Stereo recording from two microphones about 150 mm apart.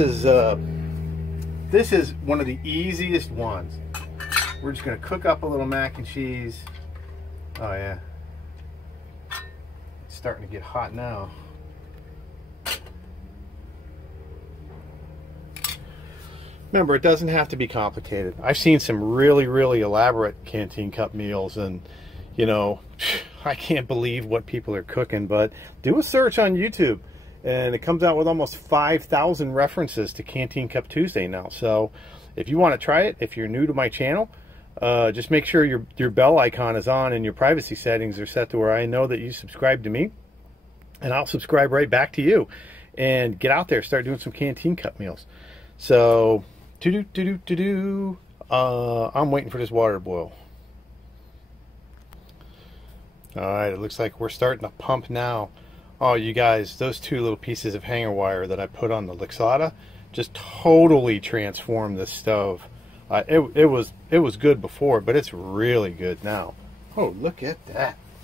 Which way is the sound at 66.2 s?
20° right (ahead or behind).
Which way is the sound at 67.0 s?
50° right (ahead or behind).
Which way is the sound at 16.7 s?
55° right (ahead or behind).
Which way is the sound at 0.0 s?
45° right (ahead or behind).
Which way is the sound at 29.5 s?
10° right (ahead or behind).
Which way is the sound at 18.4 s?
5° right (ahead or behind).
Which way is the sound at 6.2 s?
15° right (ahead or behind).